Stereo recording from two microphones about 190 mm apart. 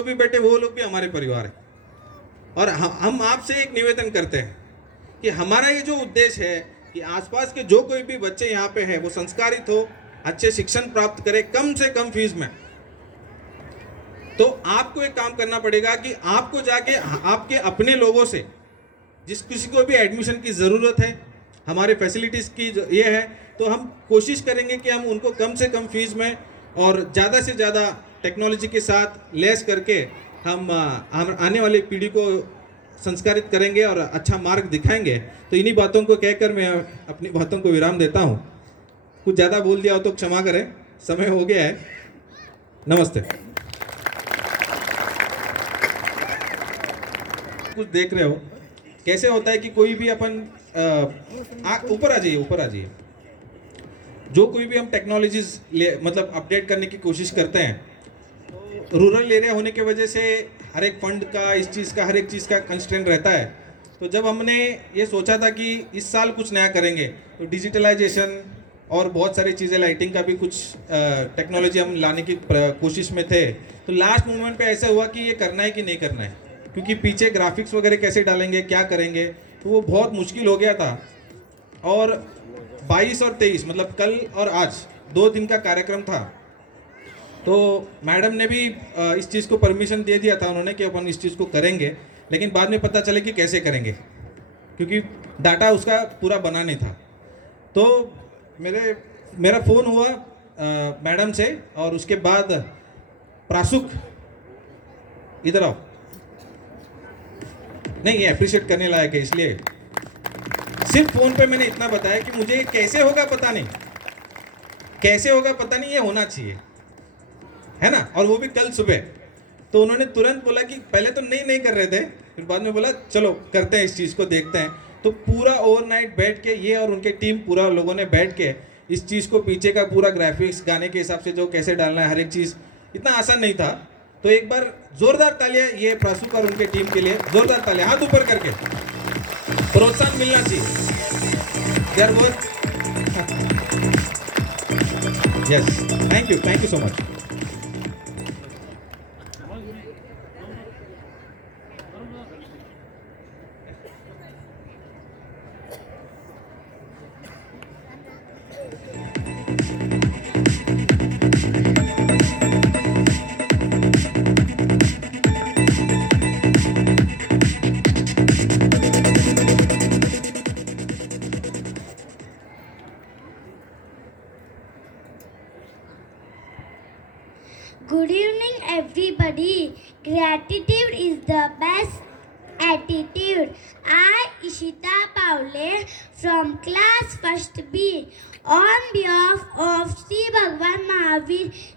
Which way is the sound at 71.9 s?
40° right (ahead or behind).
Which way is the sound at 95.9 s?
40° right (ahead or behind).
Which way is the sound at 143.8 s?
40° right (ahead or behind).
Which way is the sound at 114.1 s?
40° right (ahead or behind).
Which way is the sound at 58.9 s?
40° right (ahead or behind).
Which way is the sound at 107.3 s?
40° right (ahead or behind).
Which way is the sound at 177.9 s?
40° right (ahead or behind).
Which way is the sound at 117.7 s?
40° right (ahead or behind).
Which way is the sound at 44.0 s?
35° left (ahead or behind).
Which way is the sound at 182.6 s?
40° right (ahead or behind).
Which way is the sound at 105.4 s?
40° right (ahead or behind).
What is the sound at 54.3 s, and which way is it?
A man's voice, 40° right (ahead or behind).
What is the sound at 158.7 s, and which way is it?
Music, 40° right (ahead or behind).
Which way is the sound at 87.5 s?
40° right (ahead or behind).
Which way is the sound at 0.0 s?
40° right (ahead or behind).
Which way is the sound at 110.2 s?
30° left (ahead or behind).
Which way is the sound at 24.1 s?
40° right (ahead or behind).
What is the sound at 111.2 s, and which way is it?
Speech, 40° right (ahead or behind).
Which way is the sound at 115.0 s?
40° right (ahead or behind).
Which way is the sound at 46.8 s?
35° left (ahead or behind).